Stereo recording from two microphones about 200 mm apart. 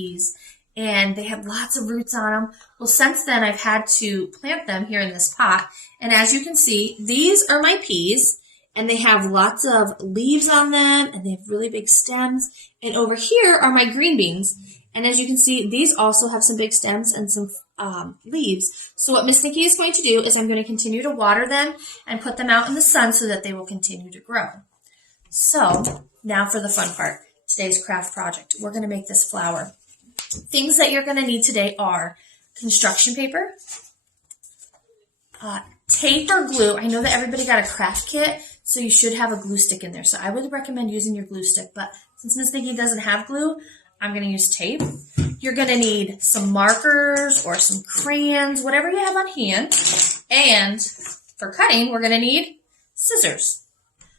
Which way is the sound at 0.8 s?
5° right (ahead or behind).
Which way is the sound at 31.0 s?
10° right (ahead or behind).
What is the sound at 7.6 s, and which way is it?
A woman's voice, 30° right (ahead or behind).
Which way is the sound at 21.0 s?
10° right (ahead or behind).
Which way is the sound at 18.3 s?
40° right (ahead or behind).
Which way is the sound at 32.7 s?
10° right (ahead or behind).